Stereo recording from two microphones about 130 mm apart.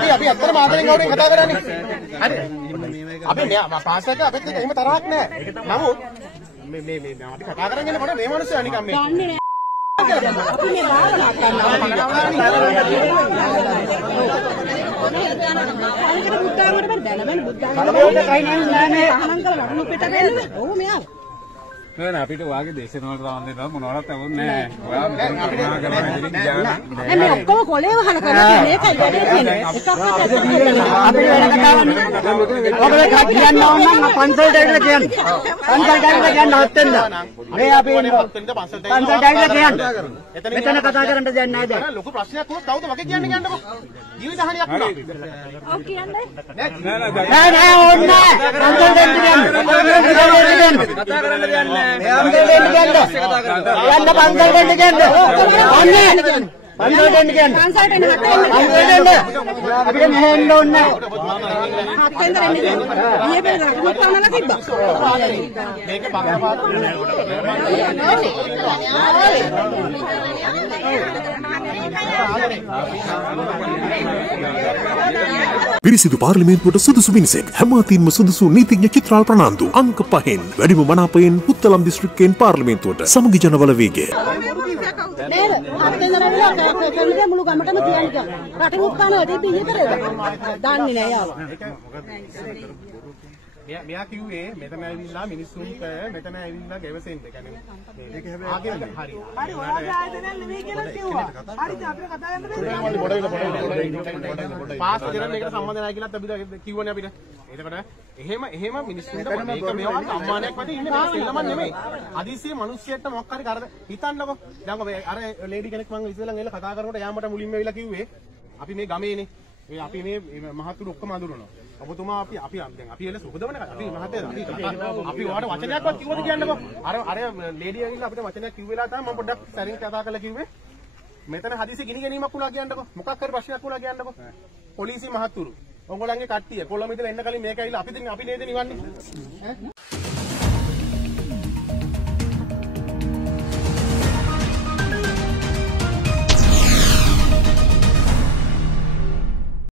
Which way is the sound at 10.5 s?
50° left (ahead or behind).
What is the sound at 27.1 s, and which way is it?
Speech, 30° left (ahead or behind).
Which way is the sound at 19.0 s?
45° left (ahead or behind).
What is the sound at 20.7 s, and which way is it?
Speech, 65° left (ahead or behind).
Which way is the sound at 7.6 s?
15° left (ahead or behind).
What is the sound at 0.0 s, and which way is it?
Speech, 25° left (ahead or behind).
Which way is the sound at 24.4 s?
Centre (ahead or behind).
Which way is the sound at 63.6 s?
65° left (ahead or behind).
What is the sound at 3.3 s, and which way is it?
Speech, 30° left (ahead or behind).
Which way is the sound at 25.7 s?
15° left (ahead or behind).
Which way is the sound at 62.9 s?
40° left (ahead or behind).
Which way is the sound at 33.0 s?
45° left (ahead or behind).